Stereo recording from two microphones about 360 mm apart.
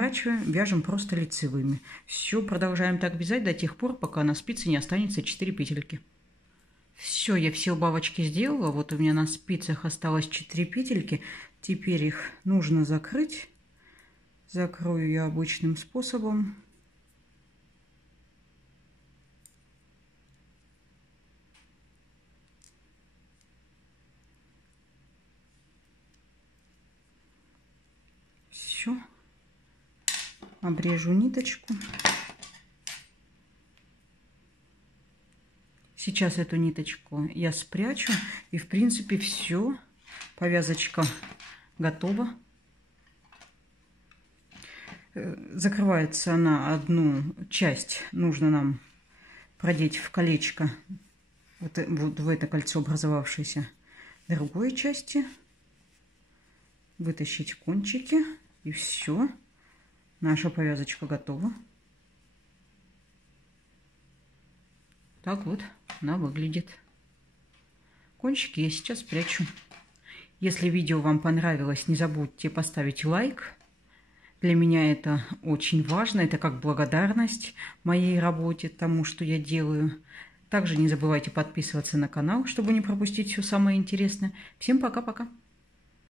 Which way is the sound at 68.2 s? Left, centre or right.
Centre.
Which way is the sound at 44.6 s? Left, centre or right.
Centre.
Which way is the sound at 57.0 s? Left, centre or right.
Centre.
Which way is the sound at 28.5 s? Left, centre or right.
Centre.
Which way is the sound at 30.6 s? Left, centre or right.
Centre.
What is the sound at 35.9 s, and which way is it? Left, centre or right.
Speech, centre.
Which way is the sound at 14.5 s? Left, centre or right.
Centre.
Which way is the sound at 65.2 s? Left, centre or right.
Centre.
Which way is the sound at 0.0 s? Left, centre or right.
Centre.